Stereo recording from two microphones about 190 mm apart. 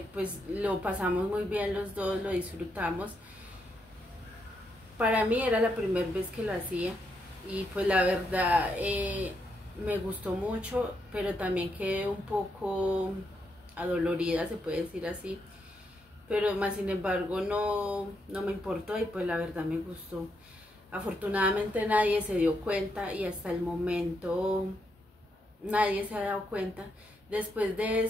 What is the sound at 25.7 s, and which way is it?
A woman's voice, 5° right (ahead or behind).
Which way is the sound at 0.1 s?
5° right (ahead or behind).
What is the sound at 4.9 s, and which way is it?
A woman's voice, 5° right (ahead or behind).